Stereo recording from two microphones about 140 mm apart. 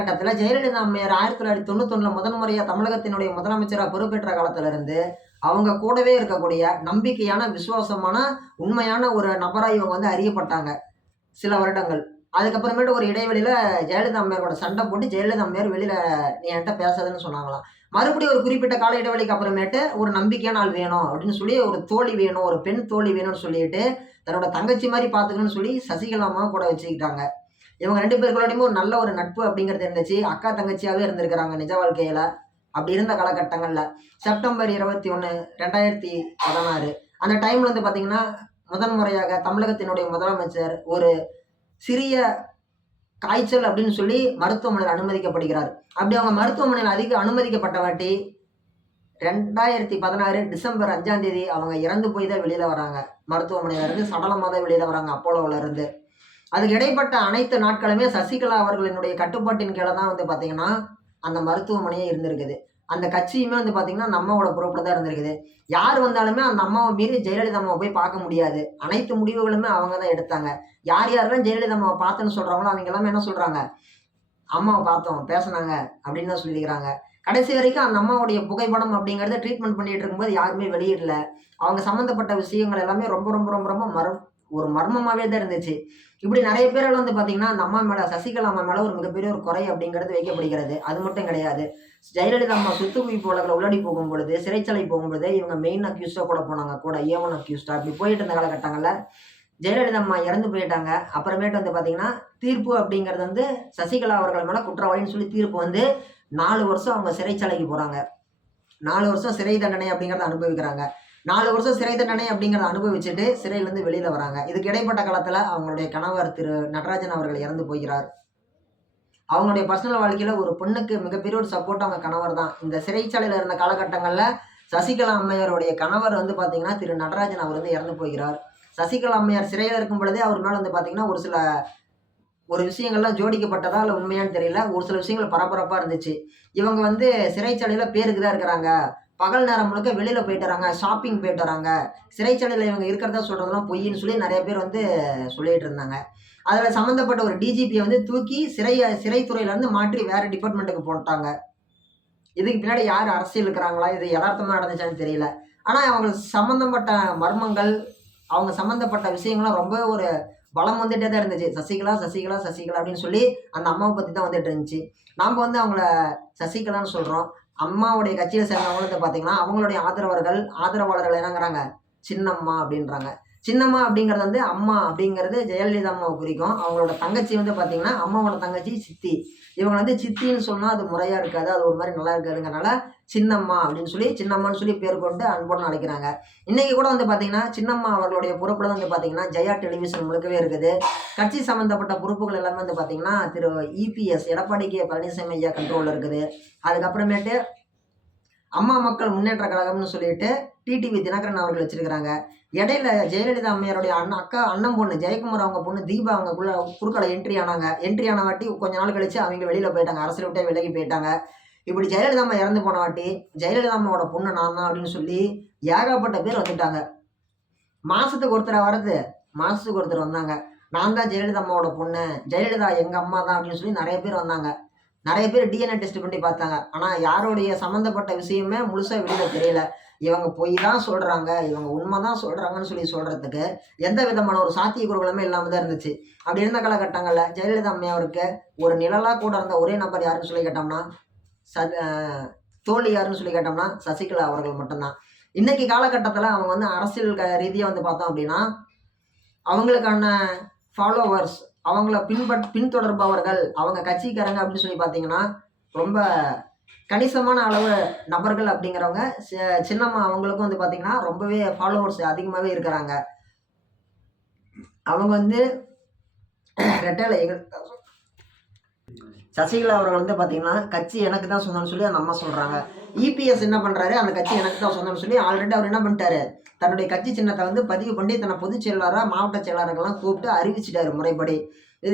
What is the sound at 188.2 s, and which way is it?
Speech, centre (ahead or behind).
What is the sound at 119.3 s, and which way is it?
A man's voice, centre (ahead or behind).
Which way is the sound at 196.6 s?
Centre (ahead or behind).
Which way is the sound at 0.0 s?
Centre (ahead or behind).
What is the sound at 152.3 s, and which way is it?
Speech, centre (ahead or behind).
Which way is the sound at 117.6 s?
Centre (ahead or behind).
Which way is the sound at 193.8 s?
Centre (ahead or behind).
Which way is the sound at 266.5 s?
Centre (ahead or behind).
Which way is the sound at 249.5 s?
Centre (ahead or behind).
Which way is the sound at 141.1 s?
Centre (ahead or behind).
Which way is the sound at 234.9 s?
Centre (ahead or behind).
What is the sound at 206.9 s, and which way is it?
Speech, centre (ahead or behind).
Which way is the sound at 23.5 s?
Centre (ahead or behind).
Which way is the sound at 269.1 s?
15° right (ahead or behind).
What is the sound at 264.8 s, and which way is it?
A man's voice, centre (ahead or behind).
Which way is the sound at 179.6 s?
Centre (ahead or behind).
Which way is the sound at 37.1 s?
Centre (ahead or behind).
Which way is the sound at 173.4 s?
Centre (ahead or behind).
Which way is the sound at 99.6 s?
Centre (ahead or behind).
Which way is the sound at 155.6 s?
Centre (ahead or behind).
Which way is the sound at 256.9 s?
Centre (ahead or behind).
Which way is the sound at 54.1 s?
Centre (ahead or behind).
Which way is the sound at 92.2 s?
Centre (ahead or behind).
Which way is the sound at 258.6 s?
Centre (ahead or behind).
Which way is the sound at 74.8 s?
Centre (ahead or behind).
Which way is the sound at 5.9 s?
Centre (ahead or behind).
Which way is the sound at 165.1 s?
Centre (ahead or behind).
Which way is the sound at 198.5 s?
Centre (ahead or behind).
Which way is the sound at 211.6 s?
5° left (ahead or behind).